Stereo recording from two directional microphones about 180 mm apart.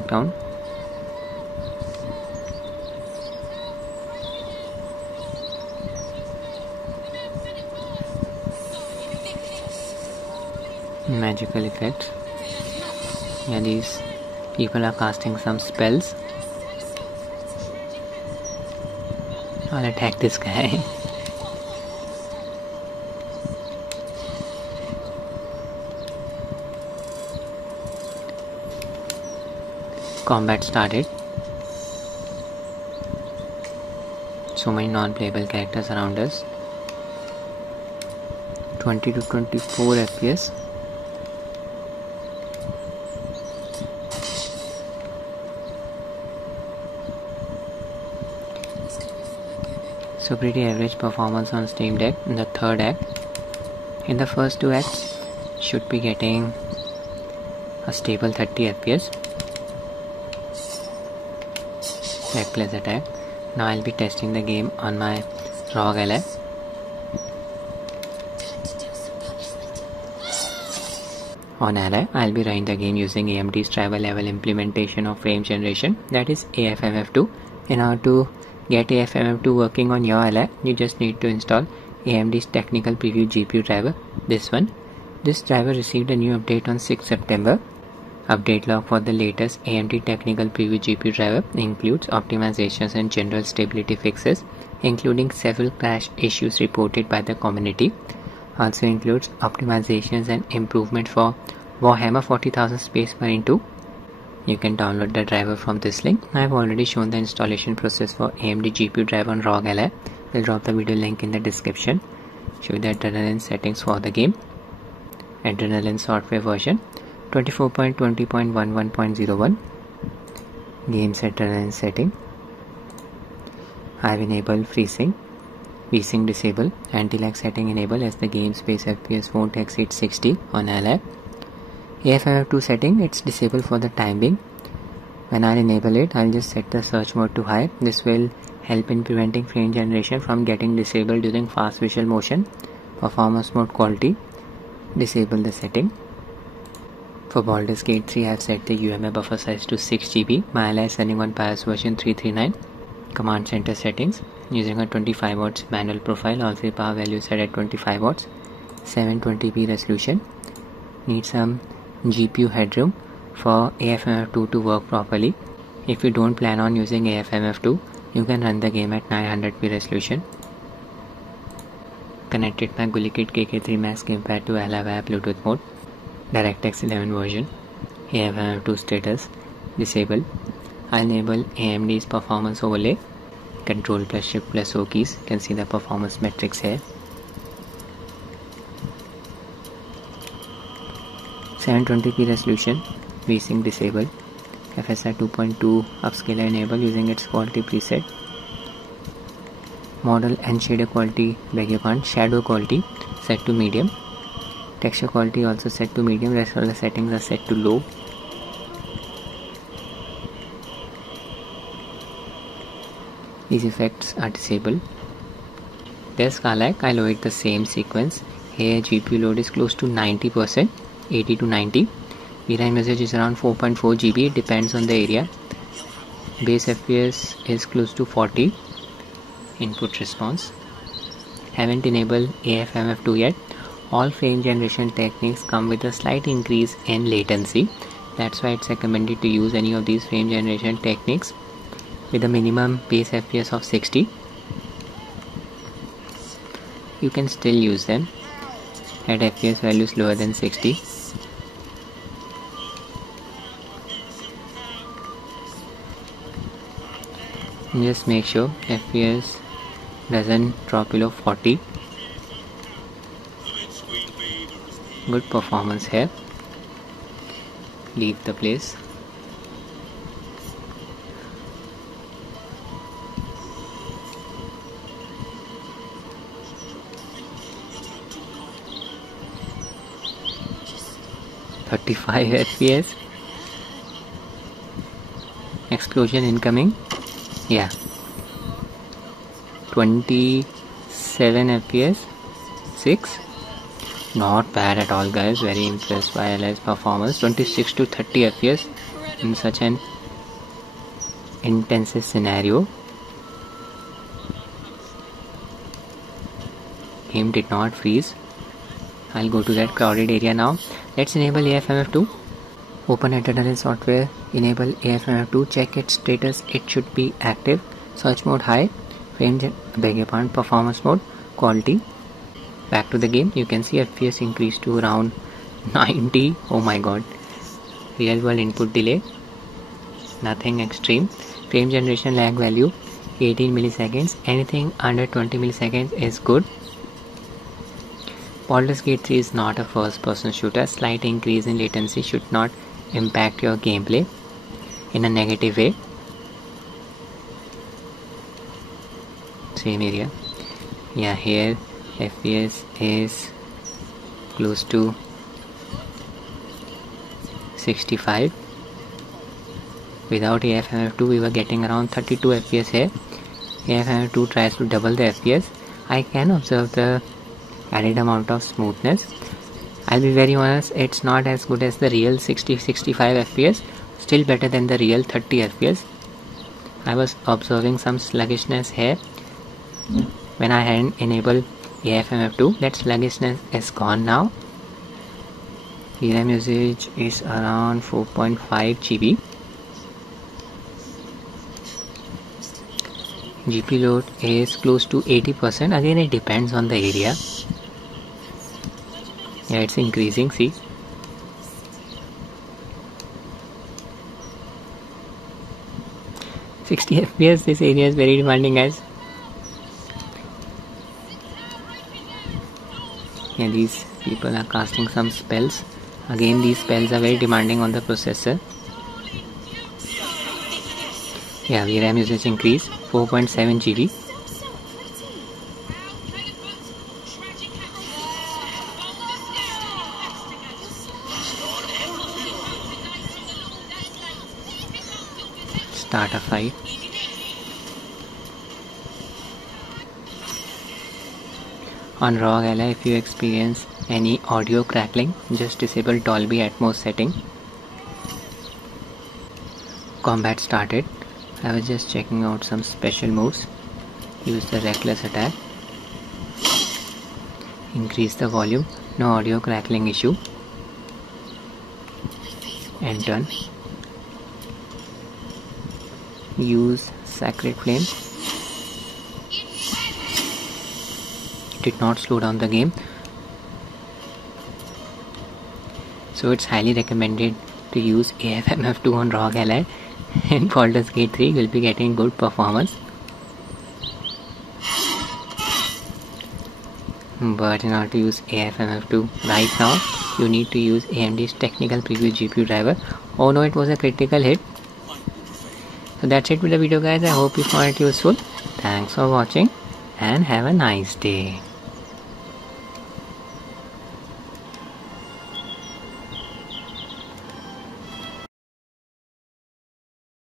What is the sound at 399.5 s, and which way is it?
Speech, 5° right (ahead or behind).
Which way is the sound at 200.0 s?
15° right (ahead or behind).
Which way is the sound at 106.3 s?
10° right (ahead or behind).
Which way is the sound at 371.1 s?
5° right (ahead or behind).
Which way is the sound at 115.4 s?
10° right (ahead or behind).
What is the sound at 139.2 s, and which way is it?
Speech, 10° right (ahead or behind).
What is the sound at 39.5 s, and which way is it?
Speech, centre (ahead or behind).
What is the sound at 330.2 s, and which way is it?
Speech, 5° right (ahead or behind).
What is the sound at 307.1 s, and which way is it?
Speech, 5° right (ahead or behind).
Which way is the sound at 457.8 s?
Centre (ahead or behind).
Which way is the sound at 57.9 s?
5° right (ahead or behind).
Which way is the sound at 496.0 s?
Centre (ahead or behind).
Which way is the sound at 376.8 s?
5° right (ahead or behind).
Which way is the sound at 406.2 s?
10° right (ahead or behind).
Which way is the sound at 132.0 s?
20° right (ahead or behind).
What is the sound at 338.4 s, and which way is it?
Speech, centre (ahead or behind).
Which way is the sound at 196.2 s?
10° right (ahead or behind).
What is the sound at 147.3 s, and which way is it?
Speech, 15° right (ahead or behind).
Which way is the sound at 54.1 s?
5° right (ahead or behind).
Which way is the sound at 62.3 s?
Centre (ahead or behind).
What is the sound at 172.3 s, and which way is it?
Speech, centre (ahead or behind).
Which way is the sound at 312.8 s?
15° right (ahead or behind).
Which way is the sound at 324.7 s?
10° right (ahead or behind).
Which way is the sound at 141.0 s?
Centre (ahead or behind).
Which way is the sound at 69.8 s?
Centre (ahead or behind).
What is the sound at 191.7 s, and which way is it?
Speech, 15° right (ahead or behind).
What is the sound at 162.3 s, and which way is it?
Speech, 20° right (ahead or behind).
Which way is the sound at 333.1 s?
5° right (ahead or behind).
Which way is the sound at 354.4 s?
5° right (ahead or behind).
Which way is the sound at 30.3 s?
5° right (ahead or behind).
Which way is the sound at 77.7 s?
15° right (ahead or behind).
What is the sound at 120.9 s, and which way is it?
Speech, 15° right (ahead or behind).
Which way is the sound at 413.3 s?
10° right (ahead or behind).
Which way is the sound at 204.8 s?
15° right (ahead or behind).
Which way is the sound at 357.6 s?
5° right (ahead or behind).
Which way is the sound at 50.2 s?
10° right (ahead or behind).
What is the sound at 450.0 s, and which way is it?
Speech, 5° right (ahead or behind).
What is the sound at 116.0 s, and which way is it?
Speech, 5° right (ahead or behind).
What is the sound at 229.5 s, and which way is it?
Speech, centre (ahead or behind).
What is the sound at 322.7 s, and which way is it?
Speech, centre (ahead or behind).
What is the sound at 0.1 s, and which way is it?
Speech, 10° right (ahead or behind).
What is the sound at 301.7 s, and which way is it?
Speech, 10° right (ahead or behind).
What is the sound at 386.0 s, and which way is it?
Speech, 5° right (ahead or behind).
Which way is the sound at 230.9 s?
Centre (ahead or behind).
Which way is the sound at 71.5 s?
15° right (ahead or behind).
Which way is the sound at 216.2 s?
Centre (ahead or behind).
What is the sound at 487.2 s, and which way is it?
Speech, 5° right (ahead or behind).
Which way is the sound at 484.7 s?
Centre (ahead or behind).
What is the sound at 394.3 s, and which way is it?
Speech, centre (ahead or behind).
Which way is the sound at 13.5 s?
Centre (ahead or behind).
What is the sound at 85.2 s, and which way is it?
Speech, 20° right (ahead or behind).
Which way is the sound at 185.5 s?
5° right (ahead or behind).